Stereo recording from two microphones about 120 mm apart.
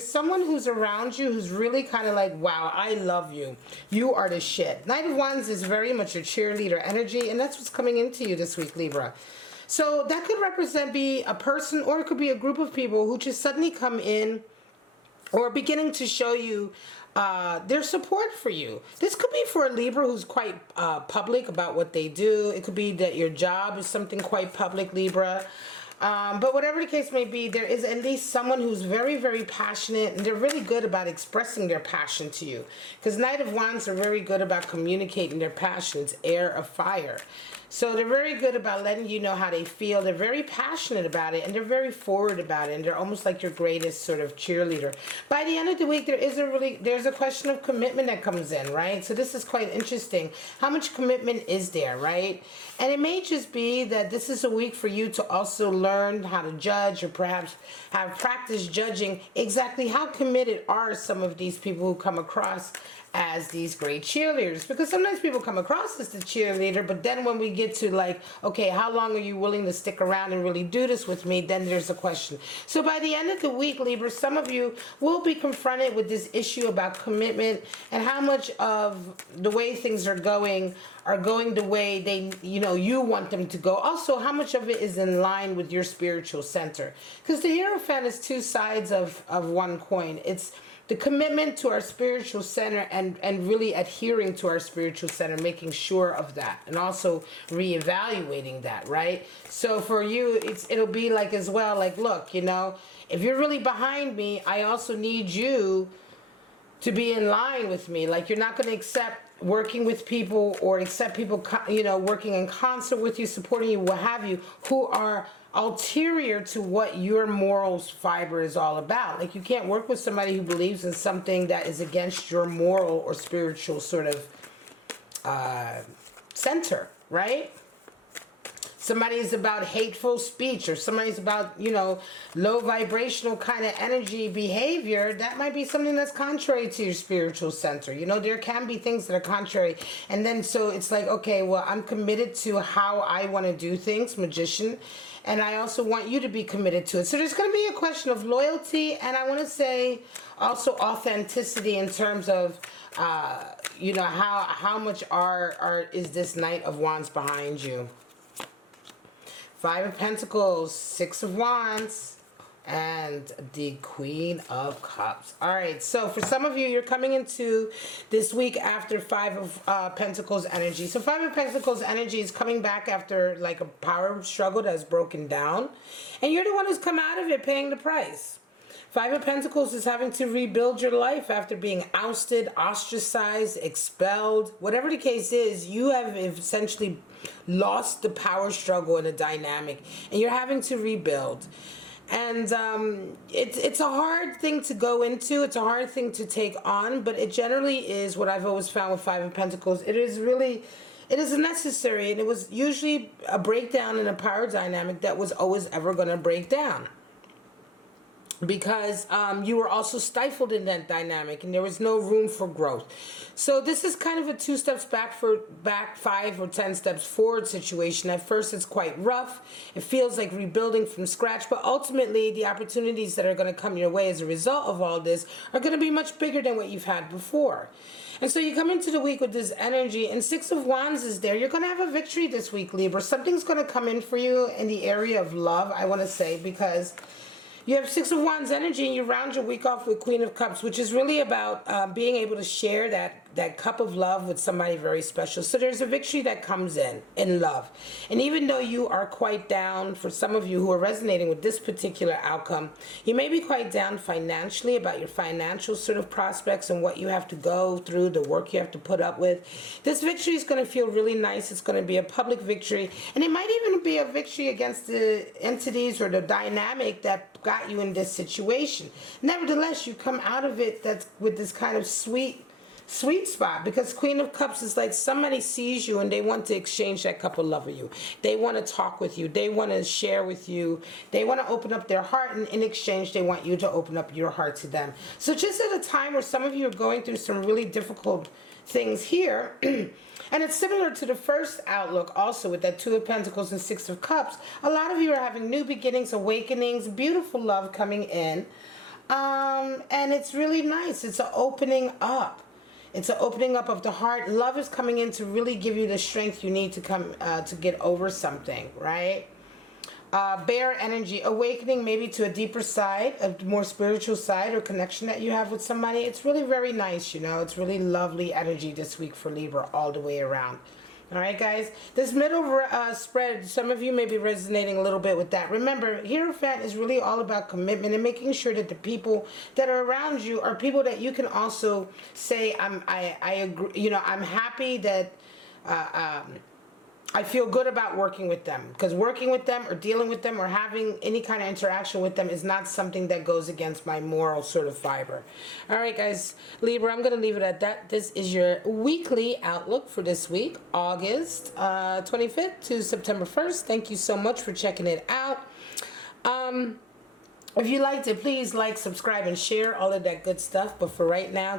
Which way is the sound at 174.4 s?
30° left (ahead or behind).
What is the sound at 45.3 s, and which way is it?
A woman's voice, 50° left (ahead or behind).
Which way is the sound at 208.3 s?
50° left (ahead or behind).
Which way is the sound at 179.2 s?
30° left (ahead or behind).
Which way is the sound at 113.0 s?
50° left (ahead or behind).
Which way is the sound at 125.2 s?
45° left (ahead or behind).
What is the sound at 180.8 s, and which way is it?
Speech, 40° left (ahead or behind).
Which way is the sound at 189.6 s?
40° left (ahead or behind).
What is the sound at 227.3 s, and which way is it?
A woman's voice, 50° left (ahead or behind).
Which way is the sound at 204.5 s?
40° left (ahead or behind).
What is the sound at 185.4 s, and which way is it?
Speech, 30° left (ahead or behind).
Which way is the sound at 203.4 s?
35° left (ahead or behind).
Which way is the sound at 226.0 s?
40° left (ahead or behind).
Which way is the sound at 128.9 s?
45° left (ahead or behind).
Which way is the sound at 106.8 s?
50° left (ahead or behind).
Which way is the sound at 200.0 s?
35° left (ahead or behind).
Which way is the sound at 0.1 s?
45° left (ahead or behind).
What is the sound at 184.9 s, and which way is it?
Speech, 60° left (ahead or behind).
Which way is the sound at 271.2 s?
45° left (ahead or behind).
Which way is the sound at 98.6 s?
50° left (ahead or behind).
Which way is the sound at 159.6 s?
35° left (ahead or behind).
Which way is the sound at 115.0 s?
45° left (ahead or behind).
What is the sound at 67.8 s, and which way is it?
Speech, 45° left (ahead or behind).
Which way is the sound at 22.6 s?
40° left (ahead or behind).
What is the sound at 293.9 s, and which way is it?
Speech, 45° left (ahead or behind).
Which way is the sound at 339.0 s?
50° left (ahead or behind).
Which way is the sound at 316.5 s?
45° left (ahead or behind).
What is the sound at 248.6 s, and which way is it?
A woman's voice, 45° left (ahead or behind).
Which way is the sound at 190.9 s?
35° left (ahead or behind).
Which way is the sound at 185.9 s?
65° left (ahead or behind).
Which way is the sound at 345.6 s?
40° left (ahead or behind).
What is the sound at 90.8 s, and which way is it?
Speech, 50° left (ahead or behind).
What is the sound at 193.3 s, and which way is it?
Speech, 35° left (ahead or behind).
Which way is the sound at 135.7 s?
45° left (ahead or behind).